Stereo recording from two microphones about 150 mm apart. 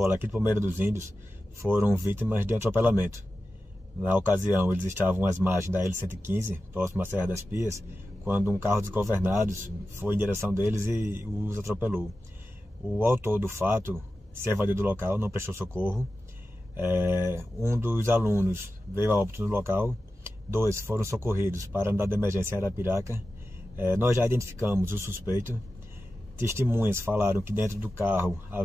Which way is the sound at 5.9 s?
15° right (ahead or behind).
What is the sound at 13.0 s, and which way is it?
Speech, 15° right (ahead or behind).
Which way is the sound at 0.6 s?
15° right (ahead or behind).